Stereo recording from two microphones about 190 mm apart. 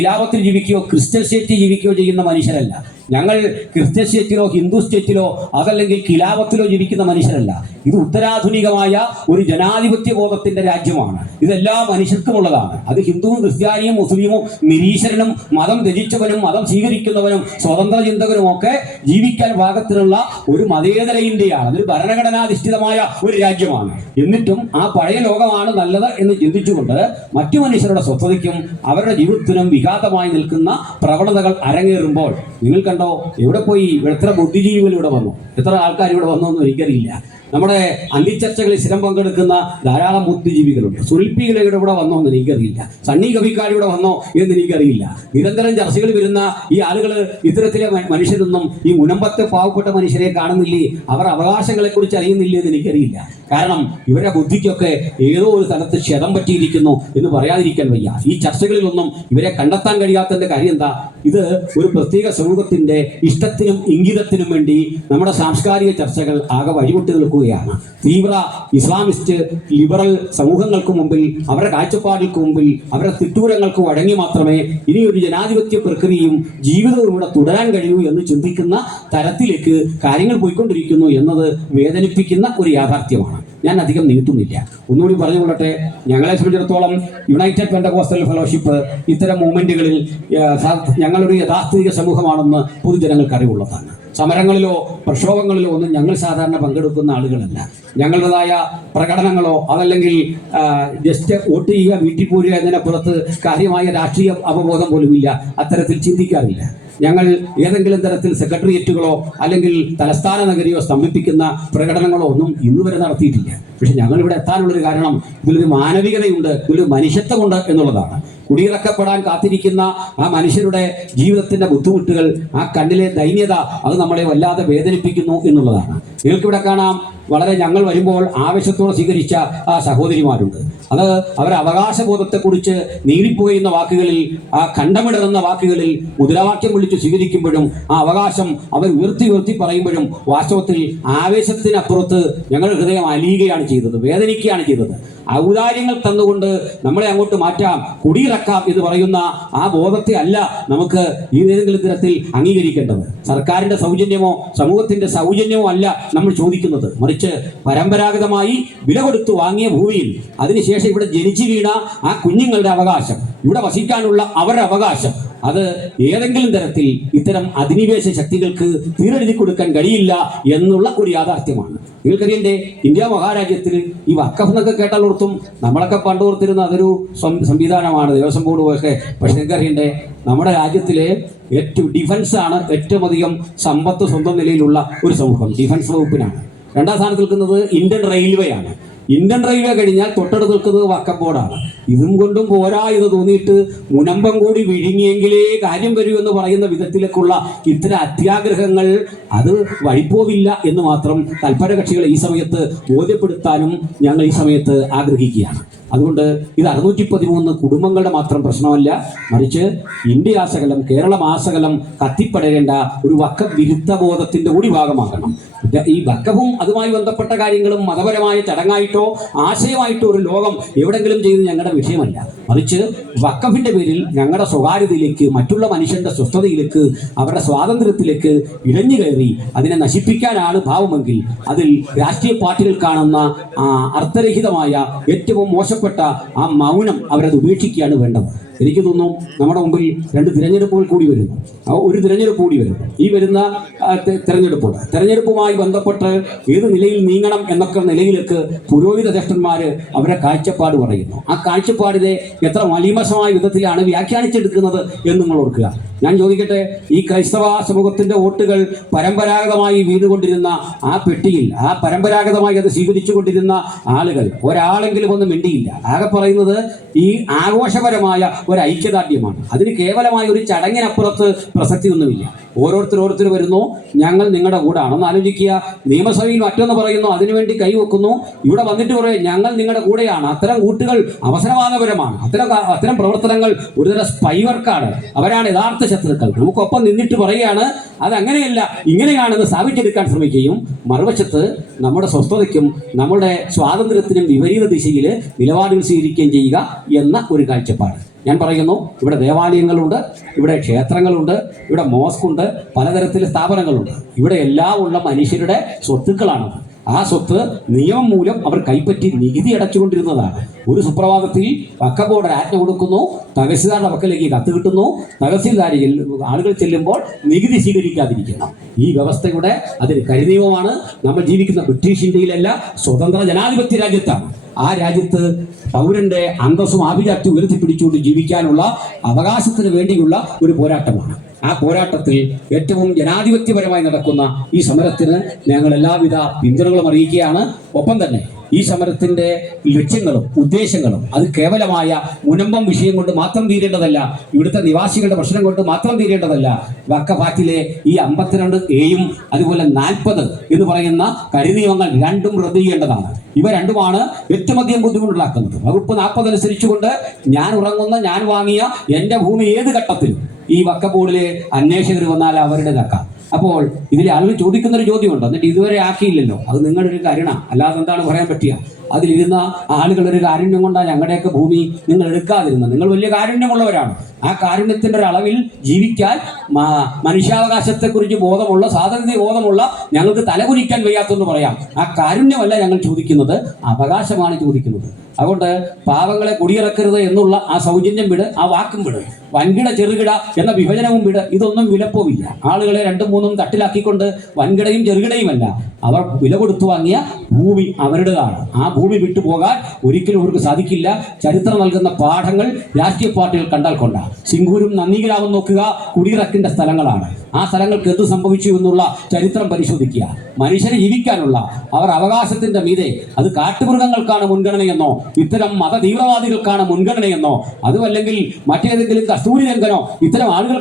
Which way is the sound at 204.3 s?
30° right (ahead or behind).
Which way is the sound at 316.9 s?
30° right (ahead or behind).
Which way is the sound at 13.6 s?
45° right (ahead or behind).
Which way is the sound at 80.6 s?
40° right (ahead or behind).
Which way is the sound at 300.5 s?
30° right (ahead or behind).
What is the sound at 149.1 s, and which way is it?
A man's voice, 25° right (ahead or behind).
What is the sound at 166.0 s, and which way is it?
Speech, 30° right (ahead or behind).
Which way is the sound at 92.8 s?
40° right (ahead or behind).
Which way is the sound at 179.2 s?
25° right (ahead or behind).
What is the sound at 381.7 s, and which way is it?
Speech, 30° right (ahead or behind).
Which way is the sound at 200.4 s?
30° right (ahead or behind).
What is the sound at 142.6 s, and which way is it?
A man's voice, 30° right (ahead or behind).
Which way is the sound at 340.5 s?
Centre (ahead or behind).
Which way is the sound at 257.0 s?
25° right (ahead or behind).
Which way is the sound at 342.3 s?
30° right (ahead or behind).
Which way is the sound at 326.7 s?
20° left (ahead or behind).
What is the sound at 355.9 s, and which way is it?
Speech, 35° right (ahead or behind).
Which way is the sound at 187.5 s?
25° right (ahead or behind).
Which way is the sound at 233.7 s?
25° right (ahead or behind).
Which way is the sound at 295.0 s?
25° right (ahead or behind).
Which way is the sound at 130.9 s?
25° right (ahead or behind).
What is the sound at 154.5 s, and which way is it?
A man's voice, 25° right (ahead or behind).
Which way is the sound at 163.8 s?
25° right (ahead or behind).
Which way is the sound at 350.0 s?
35° right (ahead or behind).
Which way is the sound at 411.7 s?
25° right (ahead or behind).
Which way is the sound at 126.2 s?
25° right (ahead or behind).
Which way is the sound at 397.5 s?
30° right (ahead or behind).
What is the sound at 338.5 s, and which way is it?
A man's voice, 30° left (ahead or behind).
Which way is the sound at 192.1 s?
30° right (ahead or behind).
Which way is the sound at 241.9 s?
25° right (ahead or behind).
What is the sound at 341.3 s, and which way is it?
A man's voice, 15° right (ahead or behind).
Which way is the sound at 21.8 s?
45° right (ahead or behind).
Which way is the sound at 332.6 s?
55° left (ahead or behind).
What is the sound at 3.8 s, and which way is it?
A man's voice, 45° right (ahead or behind).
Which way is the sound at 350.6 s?
35° right (ahead or behind).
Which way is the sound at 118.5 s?
40° right (ahead or behind).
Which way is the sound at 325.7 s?
10° right (ahead or behind).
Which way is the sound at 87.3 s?
45° right (ahead or behind).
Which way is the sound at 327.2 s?
25° left (ahead or behind).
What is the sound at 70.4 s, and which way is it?
A man's voice, 35° right (ahead or behind).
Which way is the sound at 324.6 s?
25° right (ahead or behind).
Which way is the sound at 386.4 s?
30° right (ahead or behind).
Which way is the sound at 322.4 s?
50° right (ahead or behind).